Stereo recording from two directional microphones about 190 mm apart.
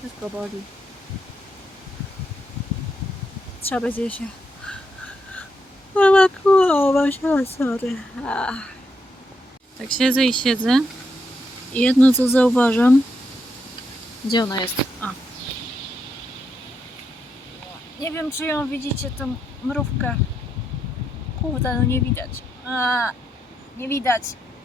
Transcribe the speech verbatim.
Let's go, body. Trzeba się. Mama kłowa się, sorry. Tak siedzę i siedzę. I jedno co zauważam. Gdzie ona jest? A. Nie wiem, czy ją widzicie, tą mrówkę. Kurde, no nie widać. A, nie widać.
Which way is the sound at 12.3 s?
5° left (ahead or behind).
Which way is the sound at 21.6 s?
15° left (ahead or behind).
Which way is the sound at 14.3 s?
20° left (ahead or behind).